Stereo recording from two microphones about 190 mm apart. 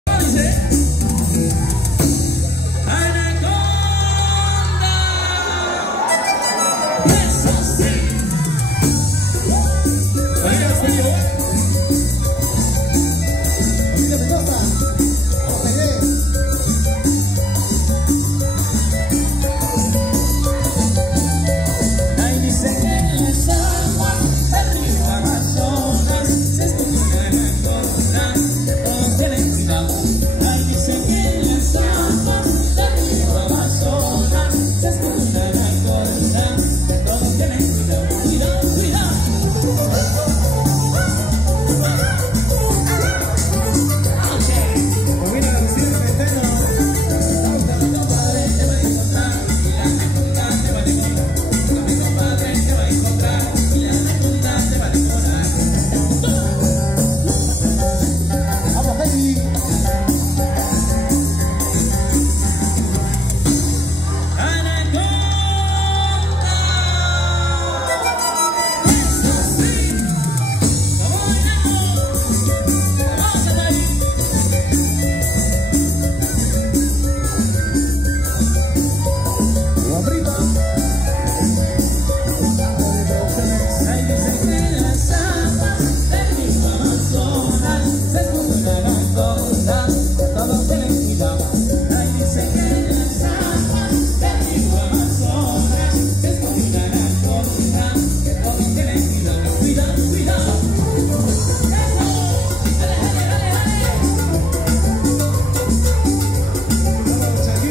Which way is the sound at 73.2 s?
65° left (ahead or behind).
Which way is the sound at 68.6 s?
65° left (ahead or behind).